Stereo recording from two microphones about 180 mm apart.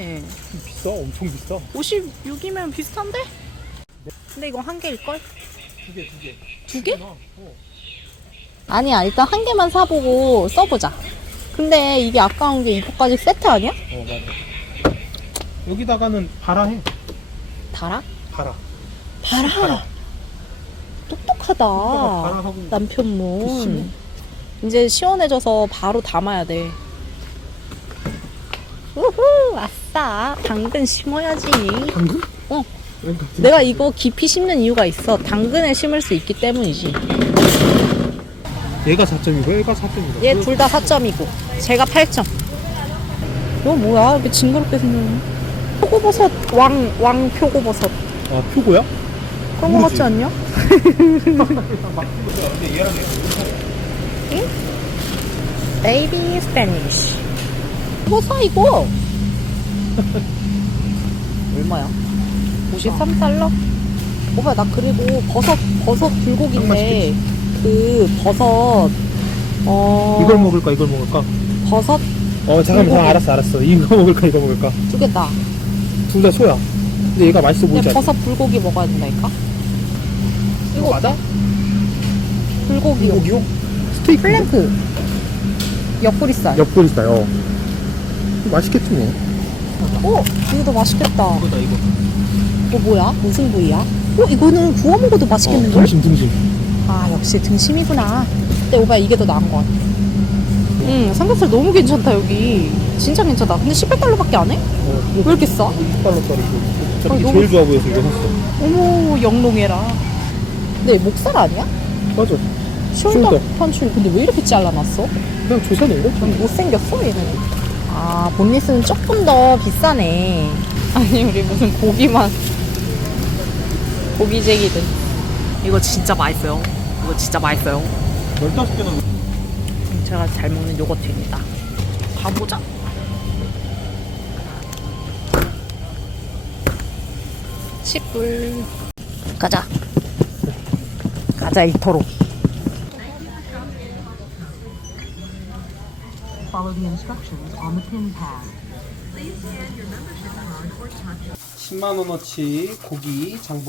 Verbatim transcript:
네. 비싸? 엄청 비싸. 오십육이면 비슷한데? 네. 근데 이거 한 개일걸? 두 개, 두 개. 두 개? 어. 아니야, 일단 한 개만 사보고 써보자. 근데 이게 아까운 게 이거까지 세트 아니야? 어, 맞아. 여기다가는 달아 해. 달아? 달아. 달아? 달아. 똑똑하다. 남편분. 이제 시원해져서 바로 담아야 돼. 우후, 아싸. 당근 심어야지. 당근? 어. 내가 이거 깊이 심는 이유가 있어. 당근에 심을 수 있기 때문이지. 얘가 사 점이고 얘가 사 점이고. 얘 둘 다 사 점이고 제가 팔 점. 이거 뭐야? 이렇게 징그럽게 생겼네. 표고버섯. 왕, 왕 표고버섯. 아, 표고야? 그런 거 같지 않냐? 응? 베이비 스페니쉬. 뭐 사 이거? 얼마야? 오십삼 달러? 오빠 나 그리고 버섯 버섯 불고기인데 그 버섯 어 이걸 먹을까 이걸 먹을까? 버섯? 어 잠깐만 잠깐 알았어 알았어 이거 먹을까 이거 먹을까? 두 개 다. 둘 다 소야. 근데 얘가 맛있어 보이지 않아? 버섯 불고기 먹어야 된다니까? 이거 맞아? 불고기요. 불고기요? 스테이크. 플랭크. 옆구리살. 옆구리살. 어. 맛있겠지 뭐. 어, 이거 더 맛있겠다. 이거다 이거. 이거 뭐야? 무슨 부위야? 어, 이거는 구워 먹어도 맛있겠는데? 어, 등심 등심. 아, 역시 등심이구나. 근데 오빠 이게 더 나은 것 같아. 응, 응, 삼겹살 너무 괜찮다 여기. 진짜 괜찮다. 근데 십팔 달러밖에 안 해? 어, 왜 이렇게 싸? 이십 달러짜리고. 어, 제일 너무... 좋아 보여서 이거 샀어. 어머, 영롱해라. 근데 목살 아니야? 맞아. 숄더 펀치. 근데 왜 이렇게 잘라놨어? 그냥 조사낸 거? 못생겼어 얘는. 아, 본니스는 조금 더 비싸네. 아니, 우리 무슨 고기만. 고기쟁이들. 이거 진짜 맛있어요. 이거 진짜 맛있어요. 열다섯 개나. 제가 잘 먹는 요거트입니다. 가보자. 십 불. 가자. 가자, 이토록. 십만 원어치 고기 장보.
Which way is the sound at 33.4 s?
25° left (ahead or behind).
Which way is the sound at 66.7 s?
30° left (ahead or behind).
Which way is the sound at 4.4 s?
15° left (ahead or behind).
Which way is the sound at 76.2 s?
60° left (ahead or behind).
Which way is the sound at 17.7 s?
20° left (ahead or behind).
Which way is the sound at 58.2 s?
5° left (ahead or behind).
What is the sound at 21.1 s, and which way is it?
Speech, 45° left (ahead or behind).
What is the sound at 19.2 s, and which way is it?
A woman's voice, 35° left (ahead or behind).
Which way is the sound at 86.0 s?
15° left (ahead or behind).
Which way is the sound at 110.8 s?
25° left (ahead or behind).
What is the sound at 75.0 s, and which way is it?
Speech, 20° left (ahead or behind).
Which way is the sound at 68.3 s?
25° left (ahead or behind).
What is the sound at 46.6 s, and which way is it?
A woman's voice, 10° left (ahead or behind).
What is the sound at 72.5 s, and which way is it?
Speech, 45° left (ahead or behind).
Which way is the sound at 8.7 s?
25° left (ahead or behind).